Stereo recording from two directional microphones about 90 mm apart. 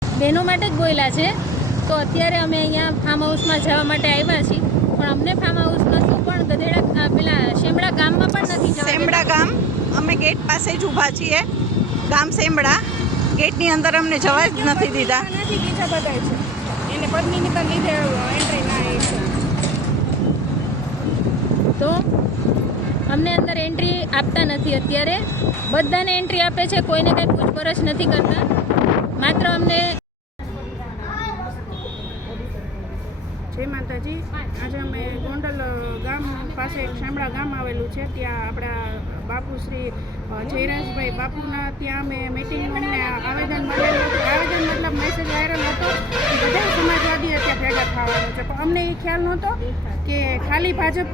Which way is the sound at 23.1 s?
20° left (ahead or behind).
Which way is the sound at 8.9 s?
25° right (ahead or behind).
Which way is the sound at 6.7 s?
15° left (ahead or behind).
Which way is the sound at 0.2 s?
20° left (ahead or behind).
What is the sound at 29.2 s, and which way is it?
Speech, 20° left (ahead or behind).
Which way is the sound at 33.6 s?
35° right (ahead or behind).